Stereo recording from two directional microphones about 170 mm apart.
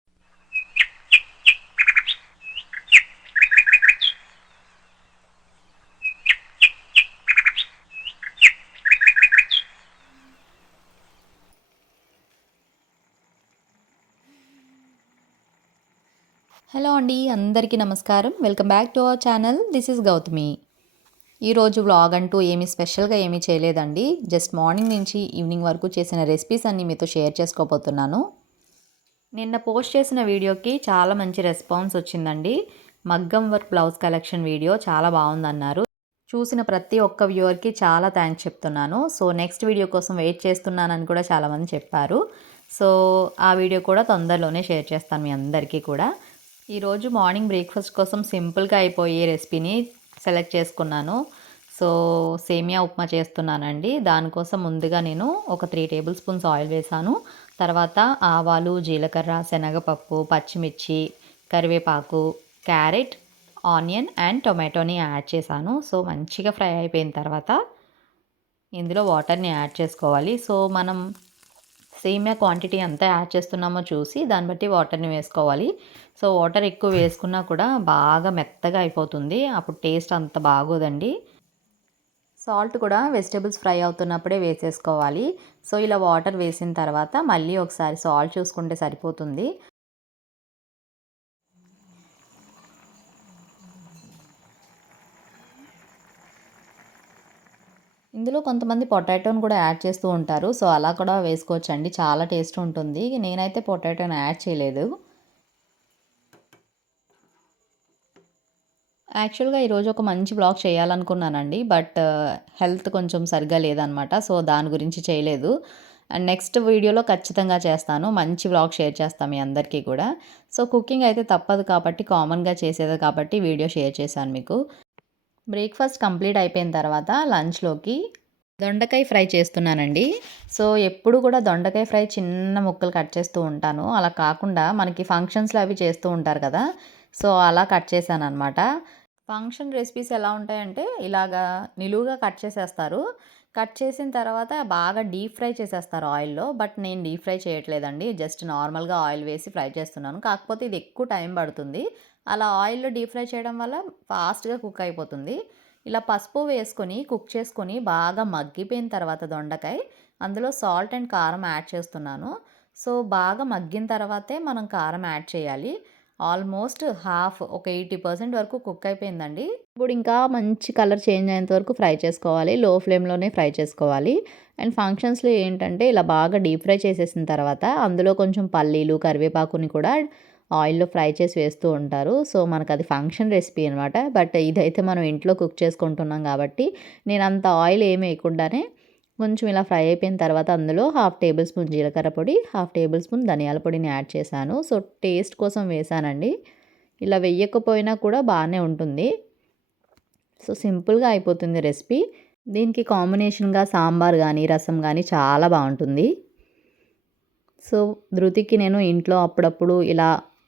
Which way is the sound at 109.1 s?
40° right (ahead or behind).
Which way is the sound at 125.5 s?
25° right (ahead or behind).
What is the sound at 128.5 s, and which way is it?
Speech, 90° right.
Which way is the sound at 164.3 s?
25° right (ahead or behind).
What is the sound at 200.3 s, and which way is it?
A woman's voice, 5° right (ahead or behind).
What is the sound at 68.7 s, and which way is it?
Speech, 40° right (ahead or behind).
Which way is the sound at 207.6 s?
10° right (ahead or behind).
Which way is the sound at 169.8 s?
10° right (ahead or behind).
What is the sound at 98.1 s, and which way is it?
Speech, 25° right (ahead or behind).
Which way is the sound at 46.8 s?
40° right (ahead or behind).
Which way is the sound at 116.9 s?
40° right (ahead or behind).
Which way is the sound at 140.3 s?
25° right (ahead or behind).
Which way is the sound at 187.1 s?
5° right (ahead or behind).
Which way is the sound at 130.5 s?
25° right (ahead or behind).